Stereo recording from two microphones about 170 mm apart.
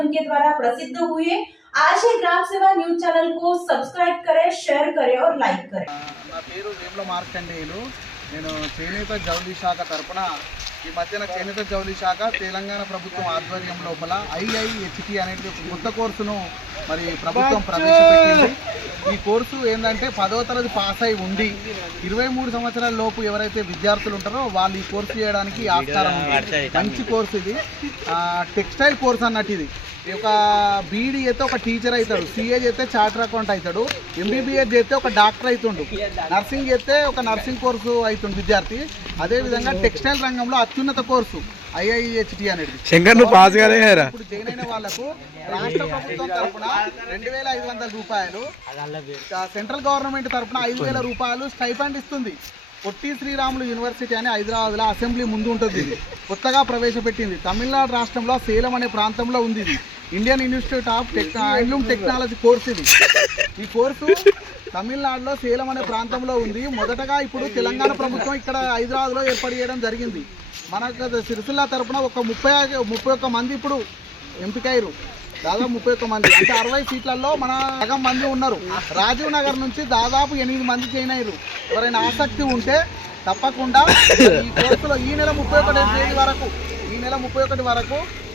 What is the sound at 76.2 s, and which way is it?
Speech, 5° left (ahead or behind).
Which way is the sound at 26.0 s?
60° right (ahead or behind).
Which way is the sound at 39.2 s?
5° right (ahead or behind).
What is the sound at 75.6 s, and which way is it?
Speech, 25° right (ahead or behind).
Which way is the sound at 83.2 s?
25° right (ahead or behind).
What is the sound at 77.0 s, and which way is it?
Speech, 25° right (ahead or behind).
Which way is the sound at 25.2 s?
25° right (ahead or behind).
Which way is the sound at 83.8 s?
15° left (ahead or behind).